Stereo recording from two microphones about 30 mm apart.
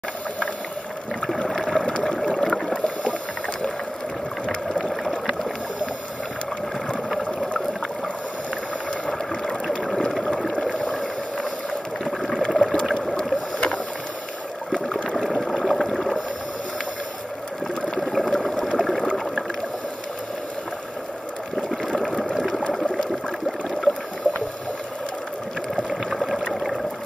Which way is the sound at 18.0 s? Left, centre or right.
Centre.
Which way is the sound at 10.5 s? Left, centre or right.
Centre.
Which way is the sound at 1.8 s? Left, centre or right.
Left.